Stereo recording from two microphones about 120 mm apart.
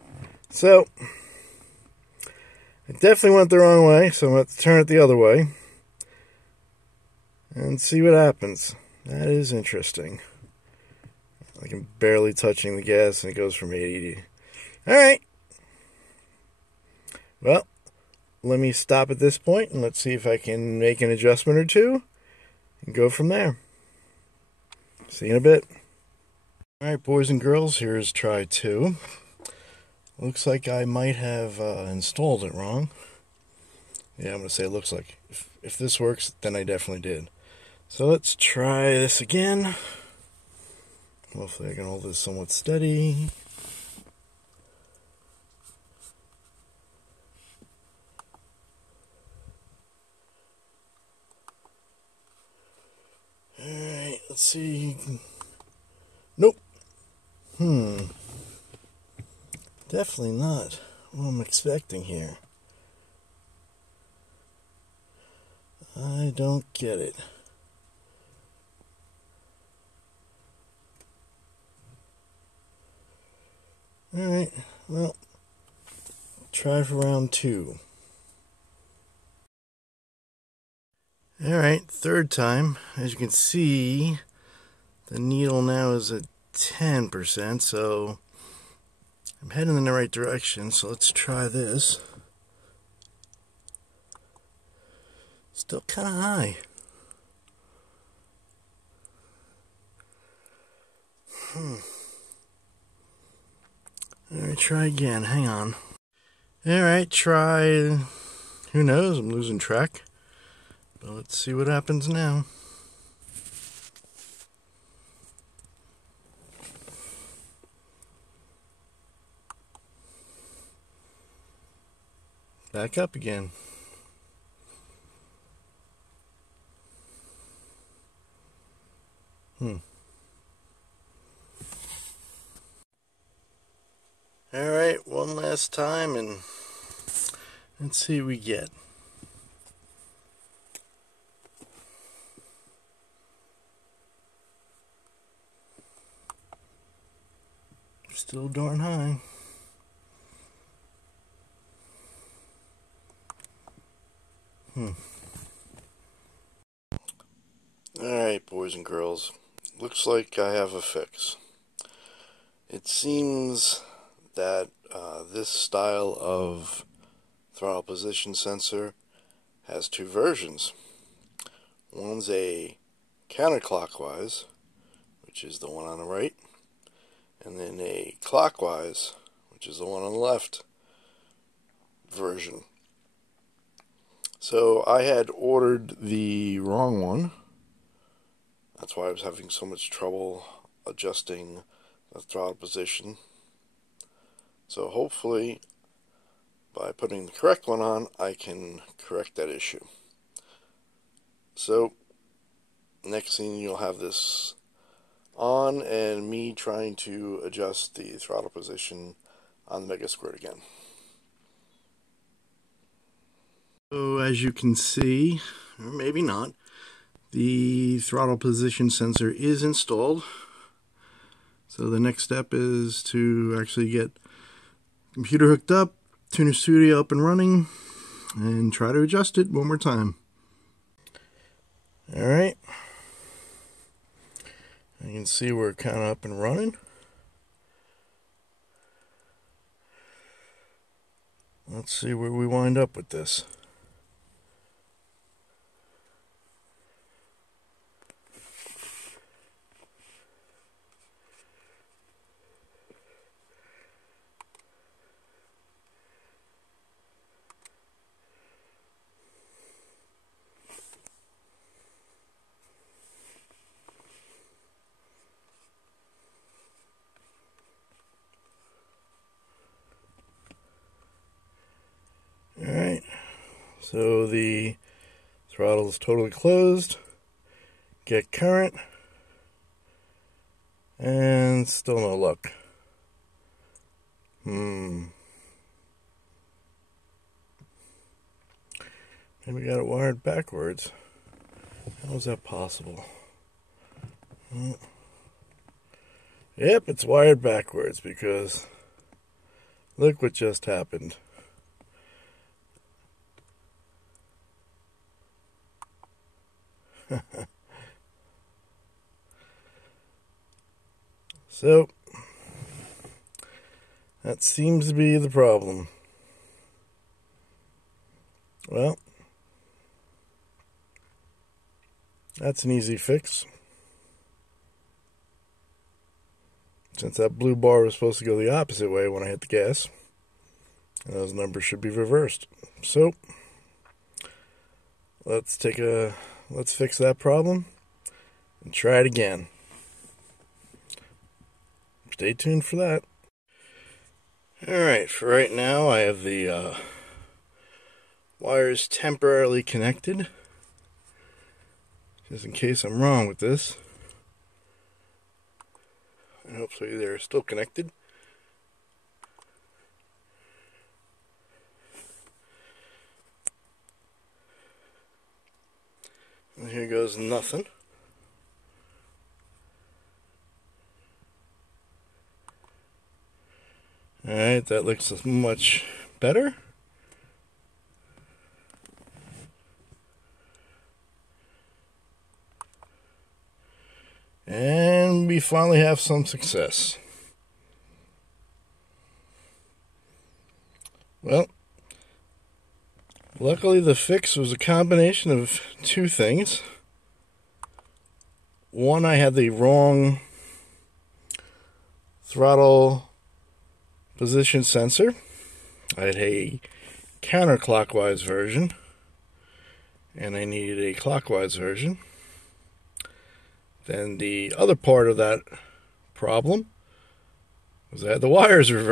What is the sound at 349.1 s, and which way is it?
Speech, 10° left (ahead or behind).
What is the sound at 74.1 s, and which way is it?
Speech, 55° left (ahead or behind).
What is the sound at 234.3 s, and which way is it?
Speech, 5° left (ahead or behind).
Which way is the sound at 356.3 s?
15° left (ahead or behind).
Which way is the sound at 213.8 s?
Centre (ahead or behind).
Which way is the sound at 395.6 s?
10° left (ahead or behind).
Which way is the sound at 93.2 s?
35° right (ahead or behind).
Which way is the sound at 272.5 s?
20° left (ahead or behind).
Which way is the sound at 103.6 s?
20° right (ahead or behind).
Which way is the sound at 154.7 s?
10° left (ahead or behind).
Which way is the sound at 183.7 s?
Centre (ahead or behind).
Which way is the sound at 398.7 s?
10° left (ahead or behind).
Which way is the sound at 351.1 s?
15° left (ahead or behind).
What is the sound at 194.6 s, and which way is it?
Speech, centre (ahead or behind).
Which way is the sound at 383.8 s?
10° left (ahead or behind).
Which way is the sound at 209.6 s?
15° right (ahead or behind).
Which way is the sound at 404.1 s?
15° left (ahead or behind).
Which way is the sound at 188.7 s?
10° right (ahead or behind).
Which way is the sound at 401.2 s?
25° left (ahead or behind).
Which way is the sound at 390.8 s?
5° right (ahead or behind).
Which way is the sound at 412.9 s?
5° left (ahead or behind).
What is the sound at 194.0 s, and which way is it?
Tick-tock, 10° right (ahead or behind).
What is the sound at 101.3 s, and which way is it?
Wheeze, 25° right (ahead or behind).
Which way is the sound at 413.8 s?
10° left (ahead or behind).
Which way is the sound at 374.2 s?
10° left (ahead or behind).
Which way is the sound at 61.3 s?
30° left (ahead or behind).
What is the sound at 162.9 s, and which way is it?
Speech, centre (ahead or behind).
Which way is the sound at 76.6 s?
65° left (ahead or behind).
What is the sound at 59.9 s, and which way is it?
Speech, 35° left (ahead or behind).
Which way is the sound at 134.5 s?
Centre (ahead or behind).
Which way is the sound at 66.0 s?
35° left (ahead or behind).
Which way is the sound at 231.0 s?
5° left (ahead or behind).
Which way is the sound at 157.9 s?
5° right (ahead or behind).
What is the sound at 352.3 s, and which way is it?
Speech, 15° left (ahead or behind).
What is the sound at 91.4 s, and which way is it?
Speech, 30° right (ahead or behind).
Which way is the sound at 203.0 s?
5° right (ahead or behind).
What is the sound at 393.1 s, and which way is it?
Speech, 15° left (ahead or behind).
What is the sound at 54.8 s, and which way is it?
Speech, 35° left (ahead or behind).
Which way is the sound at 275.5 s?
20° left (ahead or behind).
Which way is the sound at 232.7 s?
5° left (ahead or behind).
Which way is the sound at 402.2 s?
35° left (ahead or behind).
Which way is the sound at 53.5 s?
40° left (ahead or behind).